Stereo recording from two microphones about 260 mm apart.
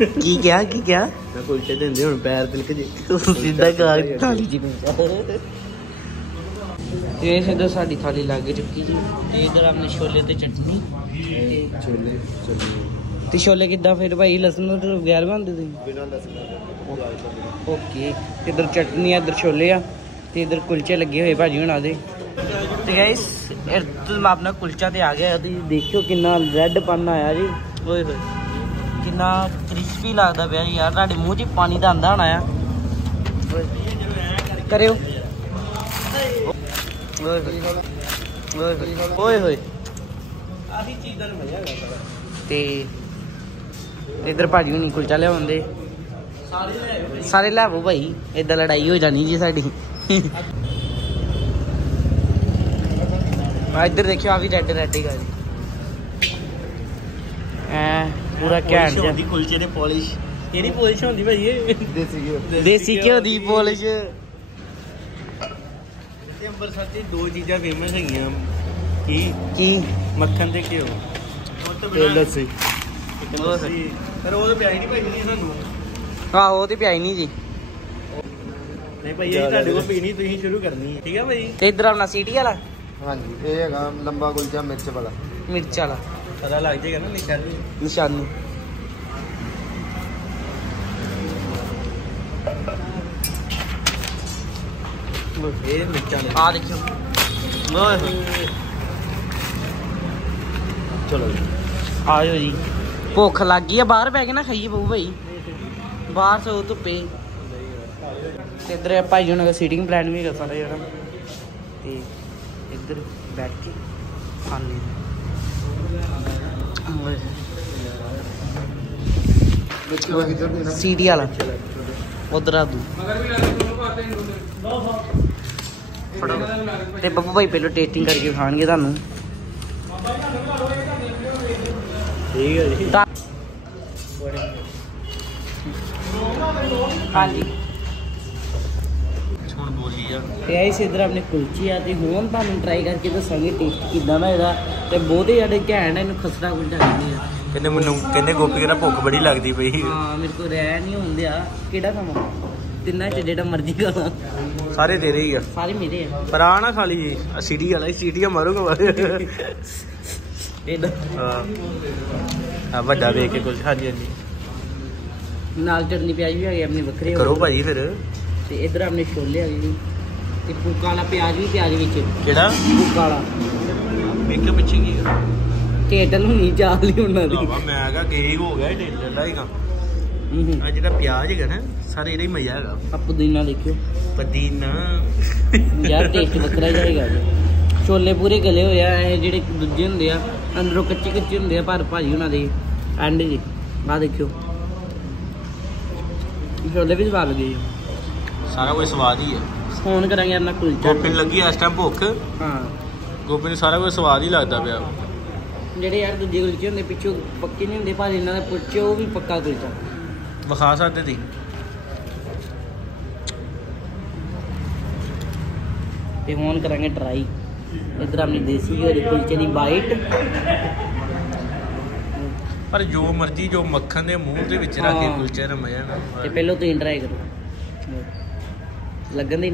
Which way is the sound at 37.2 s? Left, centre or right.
Centre.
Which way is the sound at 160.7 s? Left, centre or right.
Centre.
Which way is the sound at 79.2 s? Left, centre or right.
Left.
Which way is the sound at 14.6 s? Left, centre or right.
Left.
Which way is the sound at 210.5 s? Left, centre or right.
Centre.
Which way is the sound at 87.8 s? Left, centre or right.
Centre.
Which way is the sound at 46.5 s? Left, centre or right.
Left.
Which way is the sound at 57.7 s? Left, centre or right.
Centre.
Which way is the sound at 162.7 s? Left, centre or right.
Centre.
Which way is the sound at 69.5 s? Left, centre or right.
Centre.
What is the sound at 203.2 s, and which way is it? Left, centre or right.
Speech, centre.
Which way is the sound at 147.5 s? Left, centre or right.
Centre.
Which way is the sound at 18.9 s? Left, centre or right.
Centre.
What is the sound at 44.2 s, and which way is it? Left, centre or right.
A man's voice, centre.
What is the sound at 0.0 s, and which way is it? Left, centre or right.
Speech, centre.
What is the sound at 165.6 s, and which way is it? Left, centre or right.
Speech, centre.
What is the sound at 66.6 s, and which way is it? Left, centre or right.
A man's voice, left.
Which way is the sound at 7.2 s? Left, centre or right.
Centre.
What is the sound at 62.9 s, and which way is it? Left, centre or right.
A man's voice, left.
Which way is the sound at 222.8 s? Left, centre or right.
Centre.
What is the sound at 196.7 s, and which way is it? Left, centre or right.
Speech, centre.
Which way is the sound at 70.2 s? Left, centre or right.
Left.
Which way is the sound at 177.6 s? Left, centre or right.
Centre.